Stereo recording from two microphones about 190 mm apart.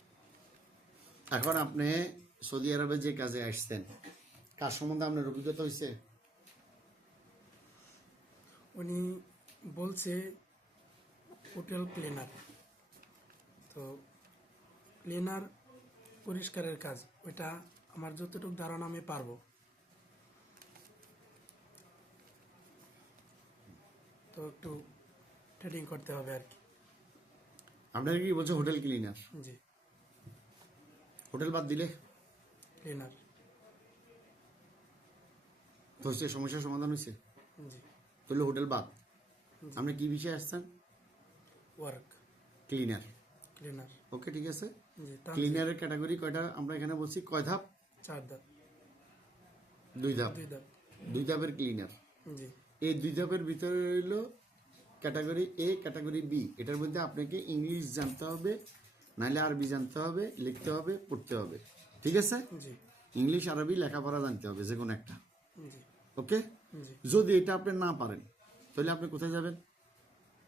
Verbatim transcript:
এখন আপনি সৌদি আরবে যে কাজে আসছেন, কাজ সম্বন্ধে আপনার অভিজ্ঞতা হয়েছে? উনি বলছে হোটেল ক্লিনার, তো ক্লিনার পরিষ্কারের কাজ, ওইটা আমার যতটুকু ধারণা আমি পারবো। তো একটু ট্রেনিং করতে হবে আর কি। আপনার কি বলছে হোটেল ক্লিনার? জি। হোটেল বাদ দিলে ক্লিনার তো হচ্ছে, সমস্যার সমাধান হয়েছে? জি। তাহলে হোটেল বাদ, আপনি কি বিষয়ে আসছেন? Work cleaner. ক্লিনার ওকে, ঠিক আছে। ক্লিনারের ক্যাটাগরি কয়টা আমরা এখানে বলছি? কয় ধাপ? চার ধাপ। দুই ধাপ। দুই ধাপ দুই ধাপের ক্লিনার। জি। এই দুই ধাপের ভিতরে রইল ক্যাটাগরি এ, ক্যাটাগরি বি। এটার মধ্যে আপনাকে ইংলিশ জানতে হবে, নাহলে আরবি জানতে হবে, লিখতে হবে, পড়তে হবে, ঠিক আছে? জি। ইংলিশ আরবি লেখাপড়া জানতে হবে, যে কোনো একটা। জি। ওকে। যদি এটা আপনি না পারেন তাহলে আপনি কোথায় যাবেন?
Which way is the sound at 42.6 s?
10° right (ahead or behind).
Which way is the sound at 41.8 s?
10° left (ahead or behind).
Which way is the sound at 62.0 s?
15° right (ahead or behind).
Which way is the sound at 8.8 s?
15° left (ahead or behind).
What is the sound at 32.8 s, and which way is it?
Speech, 15° left (ahead or behind).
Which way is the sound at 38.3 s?
10° right (ahead or behind).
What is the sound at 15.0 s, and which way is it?
Speech, 10° left (ahead or behind).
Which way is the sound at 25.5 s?
10° left (ahead or behind).